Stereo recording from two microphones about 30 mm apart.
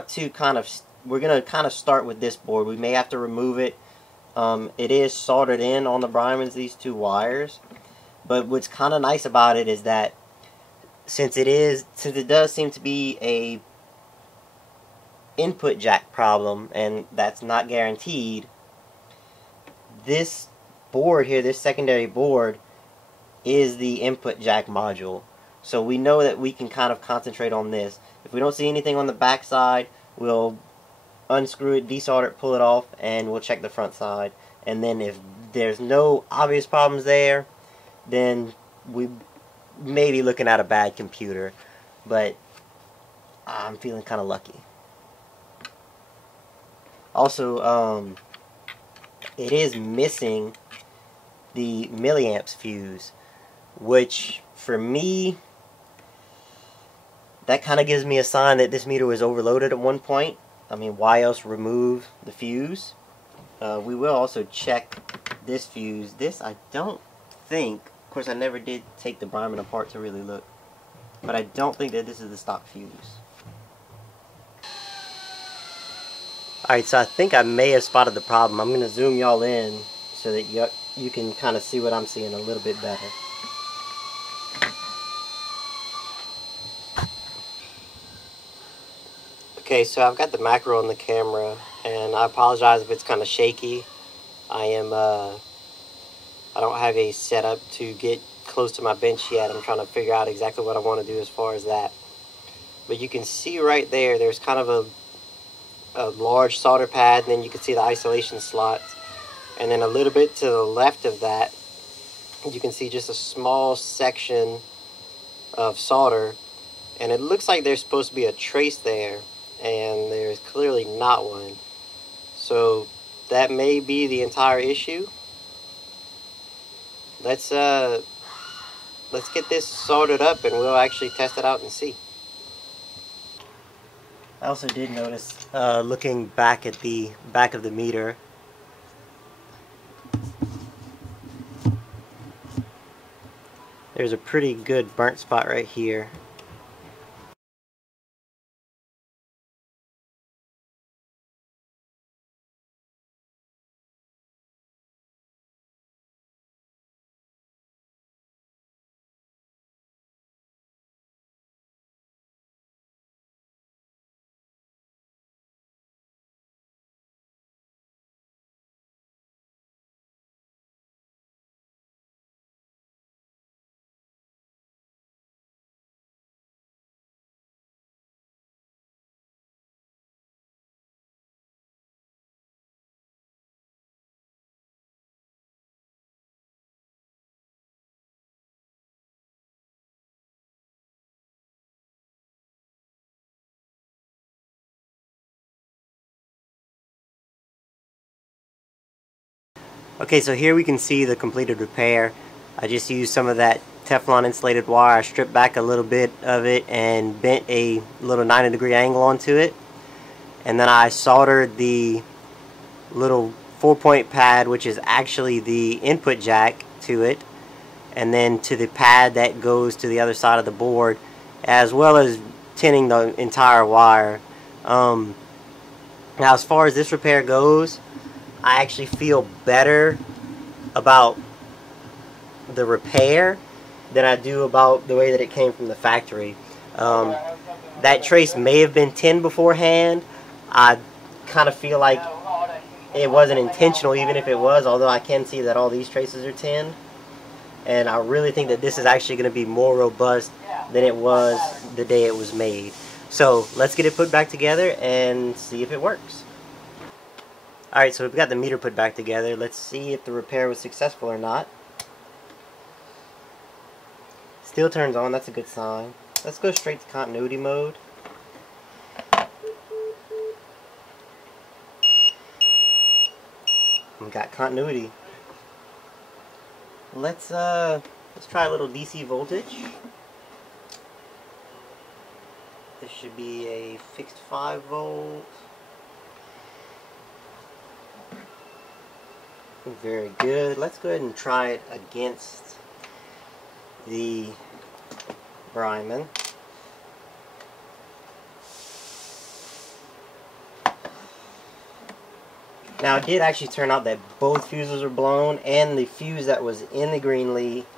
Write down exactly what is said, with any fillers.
to kind of we're gonna kind of start with this board. We may have to remove it. Um, it is soldered in on the Brymans, these two wires, but what's kind of nice about it is that since it is since it does seem to be a input jack problem, and that's not guaranteed, this board here, this secondary board, is the input jack module. So we know that we can kind of concentrate on this. If we don't see anything on the back side, we'll unscrew it, desolder it, pull it off, and we'll check the front side. And then if there's no obvious problems there, then we may be looking at a bad computer. But I'm feeling kind of lucky. Also, um, it is missing the milliamps fuse, which for me, that kind of gives me a sign that this meter was overloaded at one point. I mean, why else remove the fuse? Uh, we will also check this fuse. This, I don't think, of course I never did take the Bryman apart to really look, but I don't think that this is the stock fuse. Alright, so I think I may have spotted the problem. I'm going to zoom y'all in so that you, you can kind of see what I'm seeing a little bit better. Okay, so I've got the macro on the camera, and I apologize if it's kind of shaky. I am, uh, I don't have a setup to get close to my bench yet. I'm trying to figure out exactly what I want to do as far as that. But you can see right there, there's kind of a, a large solder pad, and then you can see the isolation slots. And then a little bit to the left of that, you can see just a small section of solder. And it looks like there's supposed to be a trace there, and there's clearly not one. So that may be the entire issue. Let's uh let's get this soldered up and we'll actually test it out and see. I also did notice, uh, looking back at the back of the meter, there's a pretty good burnt spot right here. Okay, so here we can see the completed repair. I just used some of that Teflon insulated wire. I stripped back a little bit of it and bent a little ninety degree angle onto it. And then I soldered the little four point pad, which is actually the input jack, to it. And then to the pad that goes to the other side of the board, as well as tinning the entire wire. Um, now as far as this repair goes, I actually feel better about the repair than I do about the way that it came from the factory. Um, that trace may have been tinned beforehand. I kind of feel like it wasn't intentional, even if it was, although I can see that all these traces are tinned. And I really think that this is actually going to be more robust than it was the day it was made. So let's get it put back together and see if it works. Alright, so we've got the meter put back together. Let's see if the repair was successful or not. Still turns on, that's a good sign. Let's go straight to continuity mode. We got continuity. Let's uh let's try a little D C voltage. This should be a fixed five volt. Very good. Let's go ahead and try it against the Bryman. Now it did actually turn out that both fuses were blown, and the fuse that was in the Greenlee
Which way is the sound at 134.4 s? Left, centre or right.
Left.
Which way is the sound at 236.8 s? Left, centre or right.
Left.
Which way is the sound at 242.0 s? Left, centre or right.
Centre.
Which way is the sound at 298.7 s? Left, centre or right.
Centre.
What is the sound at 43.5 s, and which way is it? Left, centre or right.
Speech, left.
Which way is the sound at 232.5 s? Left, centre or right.
Left.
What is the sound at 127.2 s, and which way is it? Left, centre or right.
Speech, left.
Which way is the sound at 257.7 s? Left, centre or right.
Left.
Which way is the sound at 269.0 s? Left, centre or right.
Left.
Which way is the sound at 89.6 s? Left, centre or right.
Left.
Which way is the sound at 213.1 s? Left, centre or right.
Left.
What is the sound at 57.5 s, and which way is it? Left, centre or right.
Speech, left.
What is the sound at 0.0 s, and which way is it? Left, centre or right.
Speech, left.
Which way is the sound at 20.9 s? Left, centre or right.
Left.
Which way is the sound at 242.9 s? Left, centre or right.
Left.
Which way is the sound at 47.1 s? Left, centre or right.
Left.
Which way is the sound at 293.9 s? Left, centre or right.
Left.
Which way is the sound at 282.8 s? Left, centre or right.
Left.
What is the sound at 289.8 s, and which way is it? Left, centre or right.
Speech, left.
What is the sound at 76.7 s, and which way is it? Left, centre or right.
Speech, left.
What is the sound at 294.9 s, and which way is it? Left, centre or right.
Coin, left.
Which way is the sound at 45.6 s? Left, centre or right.
Left.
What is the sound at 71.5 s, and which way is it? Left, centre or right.
Speech, left.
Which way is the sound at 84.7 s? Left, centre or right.
Centre.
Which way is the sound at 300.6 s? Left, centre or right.
Left.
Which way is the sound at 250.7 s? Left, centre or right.
Left.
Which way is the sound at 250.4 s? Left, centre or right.
Centre.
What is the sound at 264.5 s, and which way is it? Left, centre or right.
Speech, left.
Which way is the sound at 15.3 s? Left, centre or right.
Left.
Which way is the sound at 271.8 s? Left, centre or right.
Left.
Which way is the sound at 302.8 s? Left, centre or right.
Left.